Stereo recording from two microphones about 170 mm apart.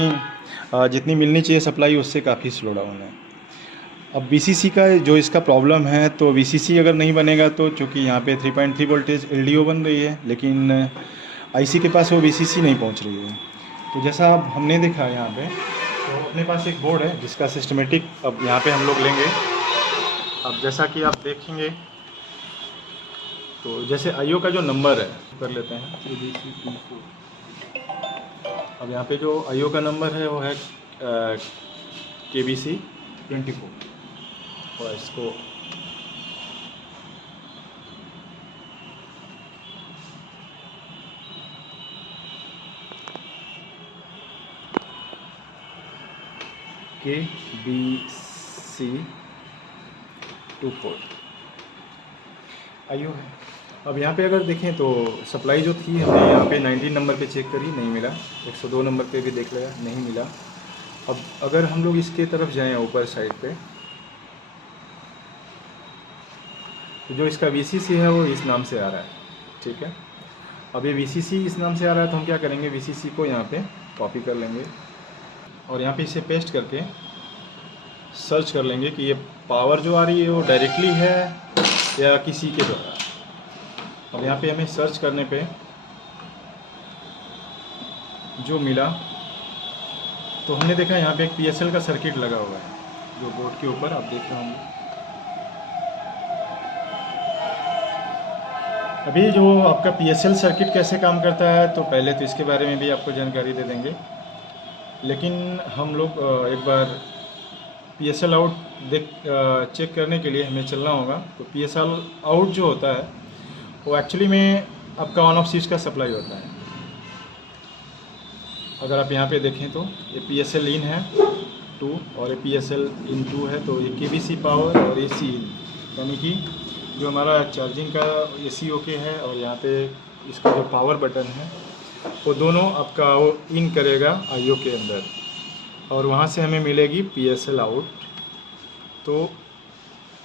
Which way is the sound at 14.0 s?
90° right.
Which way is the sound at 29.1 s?
30° left (ahead or behind).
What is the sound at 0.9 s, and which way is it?
Speech, 50° right (ahead or behind).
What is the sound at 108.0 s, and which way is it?
A man's voice, 45° left (ahead or behind).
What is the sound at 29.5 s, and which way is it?
Speech, 15° left (ahead or behind).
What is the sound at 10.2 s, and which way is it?
Speech, 60° right (ahead or behind).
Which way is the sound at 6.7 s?
90° right.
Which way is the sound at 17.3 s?
40° right (ahead or behind).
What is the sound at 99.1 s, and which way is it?
A man's voice, 50° left (ahead or behind).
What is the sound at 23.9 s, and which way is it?
Speech, 15° left (ahead or behind).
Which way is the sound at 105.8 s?
40° left (ahead or behind).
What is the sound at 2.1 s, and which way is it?
A man's voice, 90° right.